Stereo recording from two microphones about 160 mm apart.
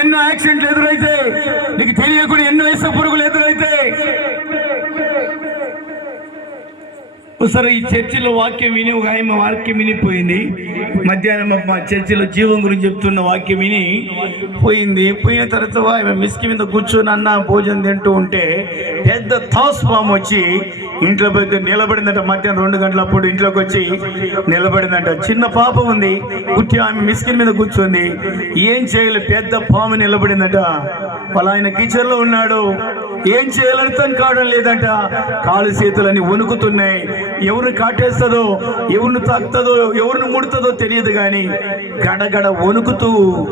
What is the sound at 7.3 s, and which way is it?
A man's voice, 30° right (ahead or behind).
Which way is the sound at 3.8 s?
20° right (ahead or behind).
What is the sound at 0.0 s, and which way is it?
A man's voice, 25° right (ahead or behind).